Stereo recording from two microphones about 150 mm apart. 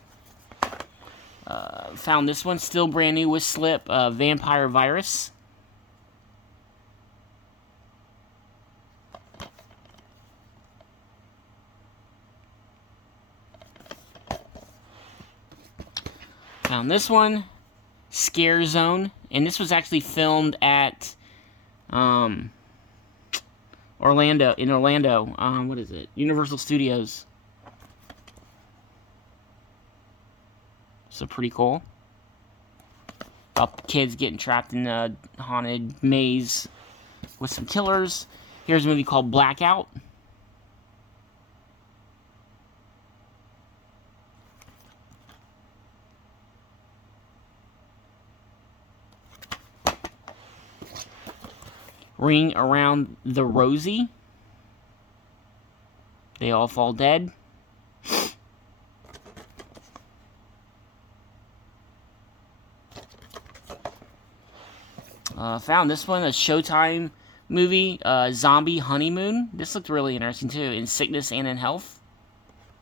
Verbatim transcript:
Uh, found this one, still brand new with slip, uh, Vampire Virus. Found this one, Scare Zone, and this was actually filmed at um, Orlando, in Orlando, um, what is it, Universal Studios. So pretty cool. About kids getting trapped in a haunted maze with some killers. Here's a movie called Blackout. Ring Around the Rosie. They All Fall Dead. Uh, found this one, a Showtime movie, uh, Zombie Honeymoon. This looked really interesting too, In Sickness and in Health.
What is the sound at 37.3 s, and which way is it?
Speech, 20° left (ahead or behind).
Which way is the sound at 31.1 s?
50° left (ahead or behind).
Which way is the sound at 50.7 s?
85° right.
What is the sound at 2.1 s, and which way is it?
Speech, 40° left (ahead or behind).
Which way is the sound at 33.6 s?
35° left (ahead or behind).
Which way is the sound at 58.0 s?
55° left (ahead or behind).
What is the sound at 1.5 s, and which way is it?
Speech, 25° left (ahead or behind).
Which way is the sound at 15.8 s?
90° right.